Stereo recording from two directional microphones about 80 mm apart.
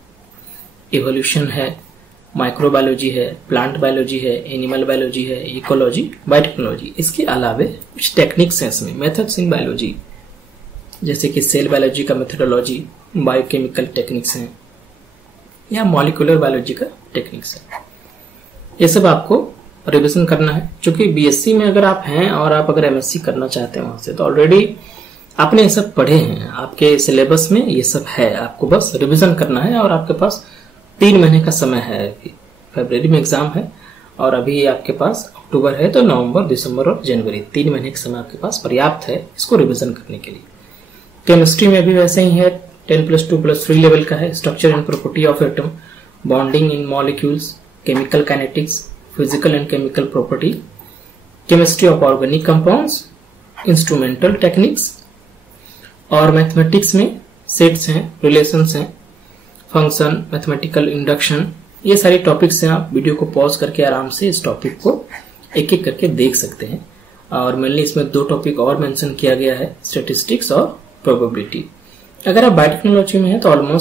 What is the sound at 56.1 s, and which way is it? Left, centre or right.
Speech, left.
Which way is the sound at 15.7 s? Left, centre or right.
Left.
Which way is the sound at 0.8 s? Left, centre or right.
Left.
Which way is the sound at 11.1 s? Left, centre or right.
Left.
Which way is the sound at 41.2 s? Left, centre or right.
Left.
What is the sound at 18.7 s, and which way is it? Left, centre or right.
Speech, centre.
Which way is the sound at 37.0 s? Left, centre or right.
Centre.